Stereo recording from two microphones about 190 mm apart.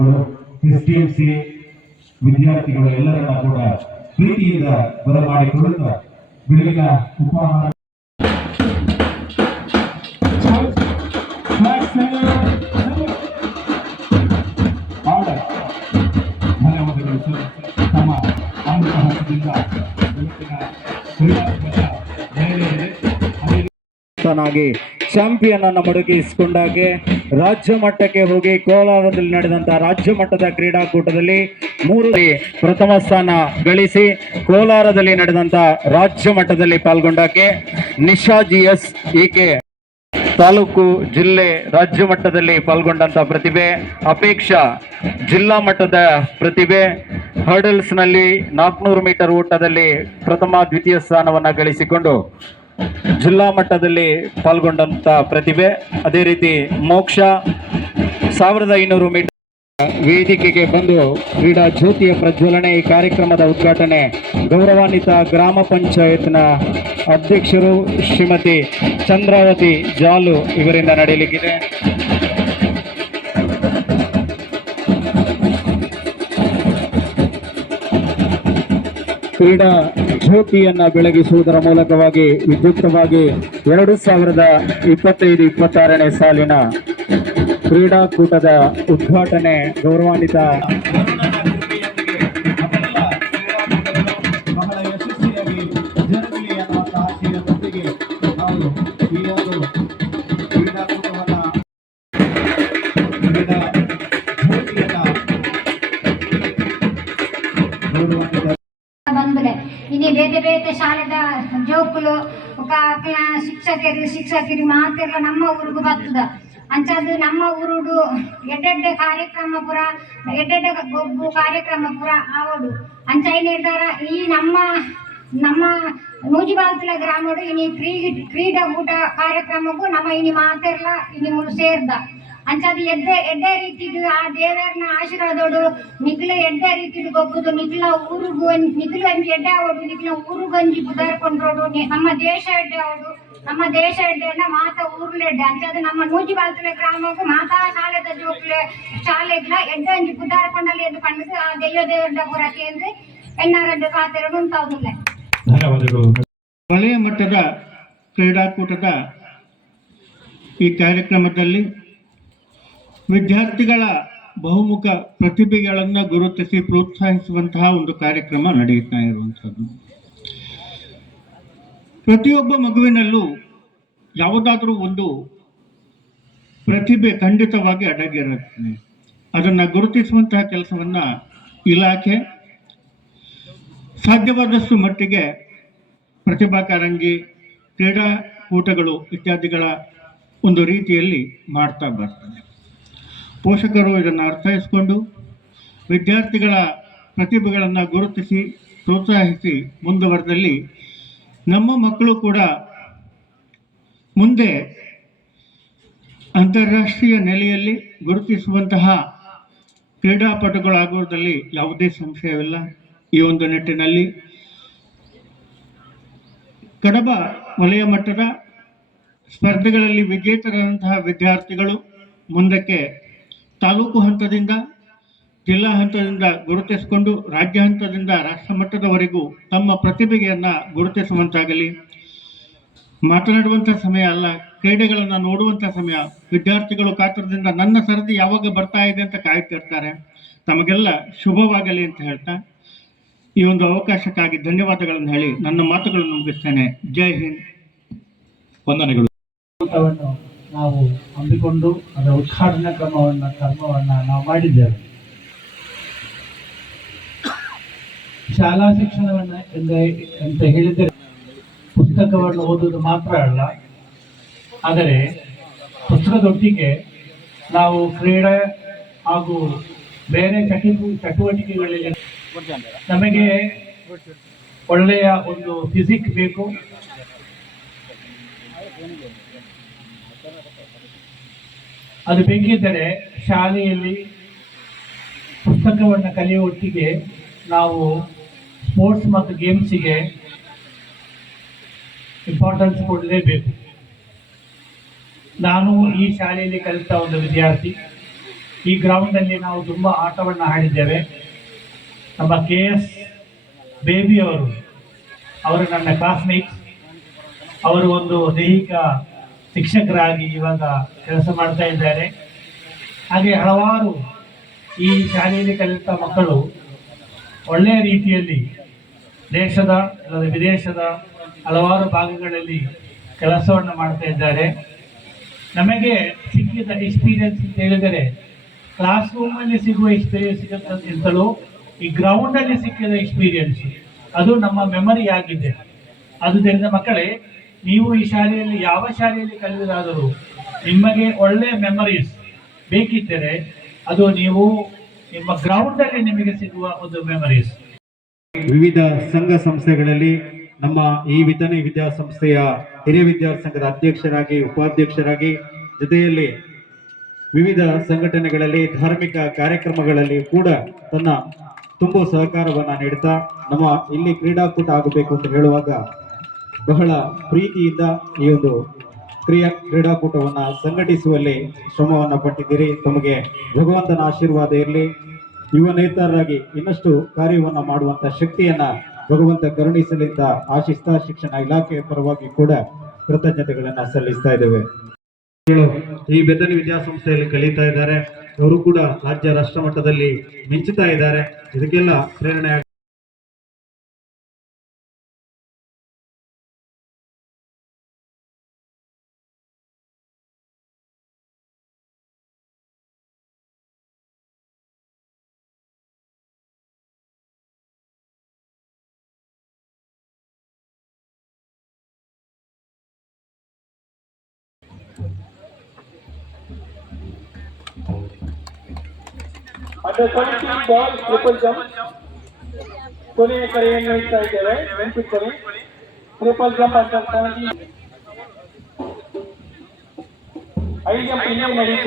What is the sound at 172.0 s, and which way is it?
A man's voice, 70° left (ahead or behind).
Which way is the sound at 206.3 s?
75° left (ahead or behind).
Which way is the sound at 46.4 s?
15° left (ahead or behind).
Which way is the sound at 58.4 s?
30° left (ahead or behind).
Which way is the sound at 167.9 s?
70° left (ahead or behind).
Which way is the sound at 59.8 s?
60° left (ahead or behind).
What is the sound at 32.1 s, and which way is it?
A man's voice, 10° left (ahead or behind).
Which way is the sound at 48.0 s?
15° left (ahead or behind).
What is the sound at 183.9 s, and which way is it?
A man's voice, 70° left (ahead or behind).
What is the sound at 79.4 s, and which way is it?
Speech, 75° left (ahead or behind).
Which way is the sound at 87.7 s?
65° left (ahead or behind).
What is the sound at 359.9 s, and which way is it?
Speech, 45° left (ahead or behind).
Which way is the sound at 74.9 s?
25° right (ahead or behind).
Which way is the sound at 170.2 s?
70° left (ahead or behind).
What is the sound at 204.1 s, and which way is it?
A man's voice, 75° left (ahead or behind).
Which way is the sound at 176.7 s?
70° left (ahead or behind).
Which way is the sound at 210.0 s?
75° left (ahead or behind).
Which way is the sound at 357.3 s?
40° left (ahead or behind).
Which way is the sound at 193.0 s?
70° left (ahead or behind).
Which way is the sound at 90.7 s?
10° right (ahead or behind).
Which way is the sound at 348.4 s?
45° left (ahead or behind).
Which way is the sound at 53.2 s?
20° left (ahead or behind).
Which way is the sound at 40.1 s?
25° right (ahead or behind).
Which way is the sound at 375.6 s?
45° left (ahead or behind).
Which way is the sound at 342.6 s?
15° left (ahead or behind).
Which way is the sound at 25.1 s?
50° right (ahead or behind).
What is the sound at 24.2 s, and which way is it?
Speech, 35° right (ahead or behind).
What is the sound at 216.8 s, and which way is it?
A man's voice, 75° left (ahead or behind).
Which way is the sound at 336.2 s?
15° left (ahead or behind).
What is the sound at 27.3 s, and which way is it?
Speech, 50° right (ahead or behind).